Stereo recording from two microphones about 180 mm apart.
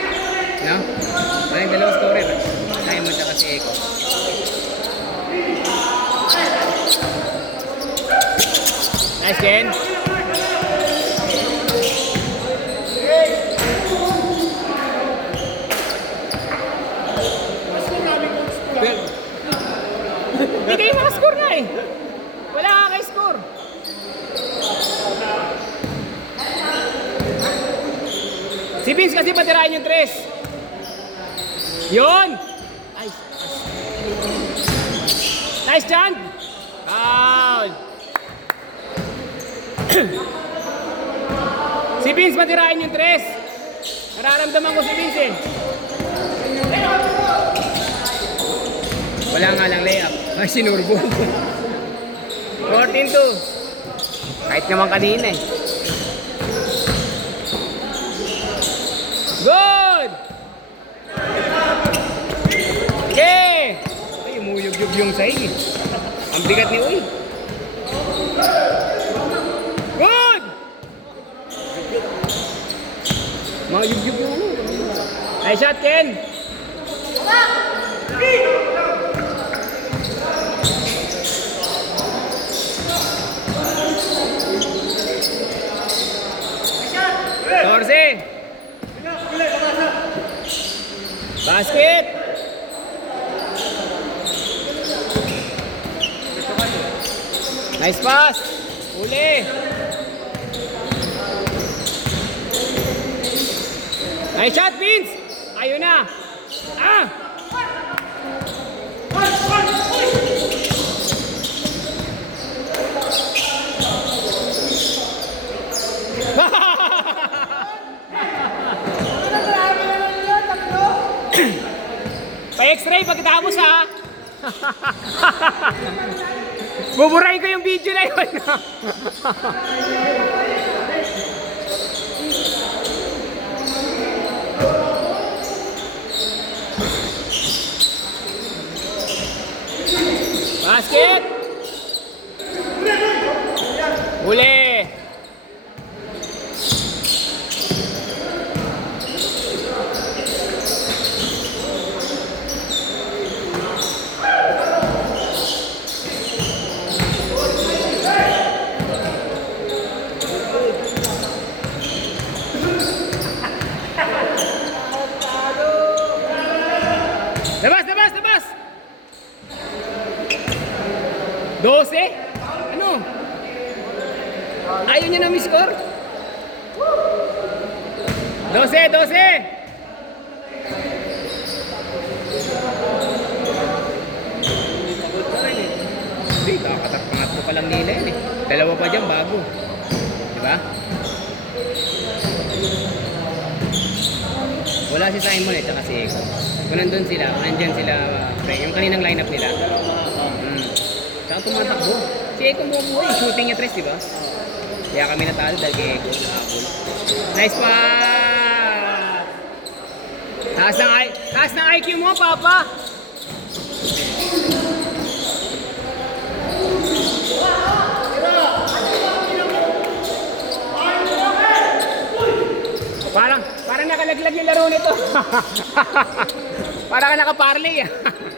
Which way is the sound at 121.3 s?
50° left (ahead or behind).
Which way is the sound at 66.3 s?
60° left (ahead or behind).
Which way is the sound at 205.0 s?
55° left (ahead or behind).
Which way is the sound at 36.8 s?
40° right (ahead or behind).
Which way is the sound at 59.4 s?
40° right (ahead or behind).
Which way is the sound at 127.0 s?
10° right (ahead or behind).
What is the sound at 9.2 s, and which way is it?
Speech, 40° right (ahead or behind).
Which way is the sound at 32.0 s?
45° right (ahead or behind).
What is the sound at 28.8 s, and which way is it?
Speech, 45° right (ahead or behind).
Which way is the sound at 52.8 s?
60° left (ahead or behind).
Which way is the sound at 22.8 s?
45° right (ahead or behind).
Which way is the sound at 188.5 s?
55° left (ahead or behind).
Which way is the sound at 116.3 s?
50° left (ahead or behind).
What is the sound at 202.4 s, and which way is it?
Speech, 55° left (ahead or behind).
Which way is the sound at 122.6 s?
35° left (ahead or behind).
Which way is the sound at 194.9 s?
50° left (ahead or behind).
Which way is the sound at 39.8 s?
40° right (ahead or behind).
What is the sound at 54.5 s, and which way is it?
Speech, 10° right (ahead or behind).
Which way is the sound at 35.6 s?
40° right (ahead or behind).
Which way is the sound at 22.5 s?
40° right (ahead or behind).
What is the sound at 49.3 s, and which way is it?
Speech, 65° left (ahead or behind).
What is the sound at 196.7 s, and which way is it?
Speech, 55° left (ahead or behind).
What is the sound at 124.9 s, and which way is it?
Speech, 5° left (ahead or behind).